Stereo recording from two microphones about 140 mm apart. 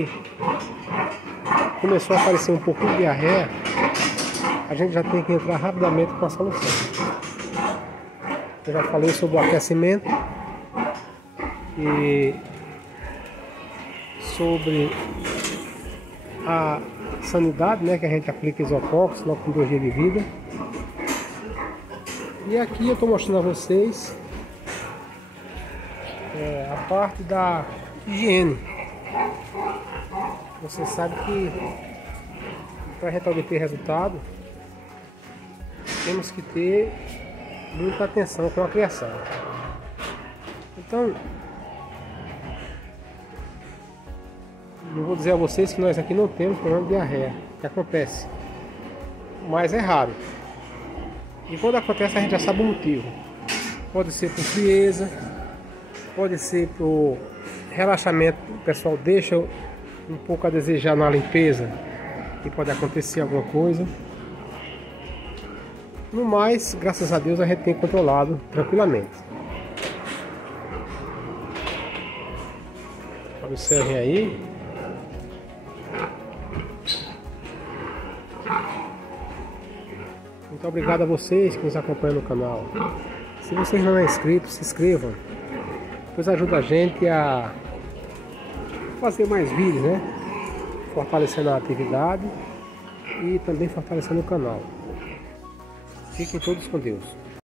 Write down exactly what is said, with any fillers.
Começou a aparecer um pouco de diarreia, a gente já tem que entrar rapidamente com a solução. Eu já falei sobre o aquecimento e sobre a sanidade, né, que a gente aplica Isopox logo com dois dias de vida. E aqui eu estou mostrando a vocês é, a parte da higiene. Você sabe que para a gente obter resultado temos que ter muita atenção com a criação. Então, eu vou dizer a vocês que nós aqui não temos problema de diarreia, que acontece, mas é raro. E quando acontece a gente já sabe o motivo. Pode ser por frieza, pode ser por relaxamento, o pessoal deixa um pouco a desejar na limpeza e pode acontecer alguma coisa. No mais, graças a Deus a gente tem controlado tranquilamente. Observem aí. Muito obrigado a vocês que nos acompanham no canal. Se vocês não são inscritos, se inscrevam. Pois ajuda a gente a fazer mais vídeos, né? Fortalecendo a atividade e também fortalecendo o canal. Fiquem todos com Deus.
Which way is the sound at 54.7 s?
5° left (ahead or behind).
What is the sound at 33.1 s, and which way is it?
Speech, 10° left (ahead or behind).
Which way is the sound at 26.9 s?
10° left (ahead or behind).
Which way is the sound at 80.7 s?
5° left (ahead or behind).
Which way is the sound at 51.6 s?
10° left (ahead or behind).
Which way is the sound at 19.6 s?
20° left (ahead or behind).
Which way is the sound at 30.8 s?
15° left (ahead or behind).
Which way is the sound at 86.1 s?
10° left (ahead or behind).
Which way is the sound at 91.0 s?
15° left (ahead or behind).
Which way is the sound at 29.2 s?
45° left (ahead or behind).